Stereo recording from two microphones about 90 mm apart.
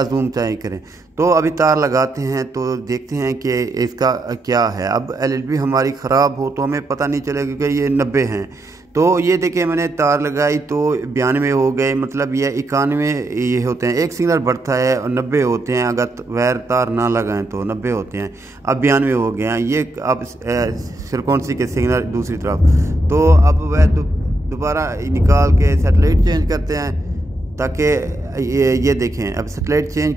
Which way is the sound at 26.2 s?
45° right (ahead or behind).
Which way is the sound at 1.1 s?
30° right (ahead or behind).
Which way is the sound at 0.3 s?
45° right (ahead or behind).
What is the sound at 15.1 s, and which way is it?
A man's voice, 30° right (ahead or behind).